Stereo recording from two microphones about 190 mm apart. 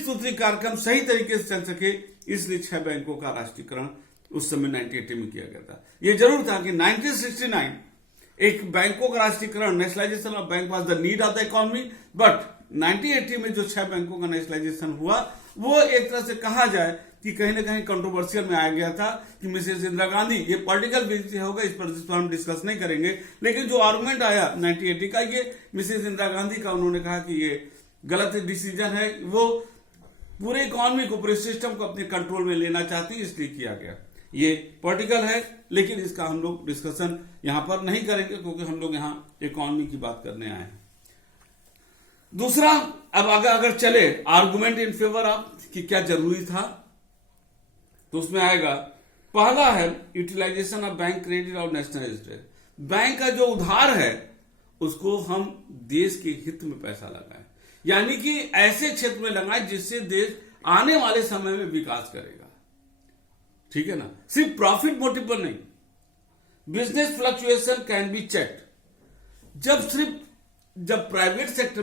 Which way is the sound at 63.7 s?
20° right (ahead or behind).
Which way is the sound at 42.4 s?
15° right (ahead or behind).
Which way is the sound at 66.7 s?
15° right (ahead or behind).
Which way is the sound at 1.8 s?
15° right (ahead or behind).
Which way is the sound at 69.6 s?
20° right (ahead or behind).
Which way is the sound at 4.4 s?
15° right (ahead or behind).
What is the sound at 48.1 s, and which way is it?
A man's voice, 15° right (ahead or behind).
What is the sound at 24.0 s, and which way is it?
A man's voice, 15° right (ahead or behind).